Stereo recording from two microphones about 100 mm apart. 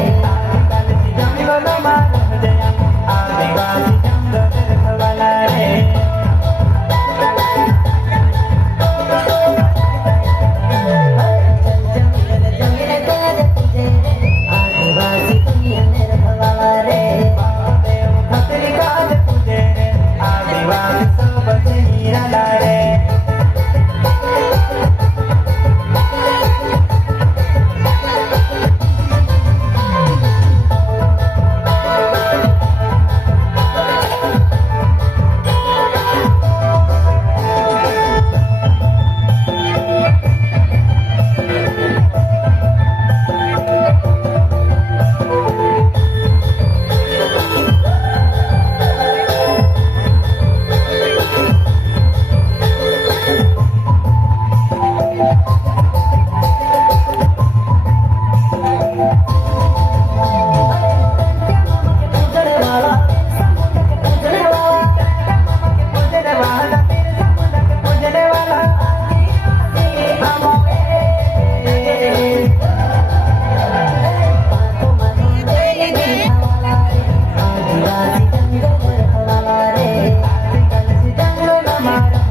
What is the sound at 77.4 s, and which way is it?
Music, 15° left (ahead or behind).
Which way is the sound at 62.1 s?
20° left (ahead or behind).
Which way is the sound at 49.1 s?
20° right (ahead or behind).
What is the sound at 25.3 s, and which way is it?
Music, 20° left (ahead or behind).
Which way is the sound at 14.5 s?
15° left (ahead or behind).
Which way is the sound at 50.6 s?
15° left (ahead or behind).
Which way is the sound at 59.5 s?
20° left (ahead or behind).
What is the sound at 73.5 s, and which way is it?
Music, 20° left (ahead or behind).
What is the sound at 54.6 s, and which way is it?
Music, 15° left (ahead or behind).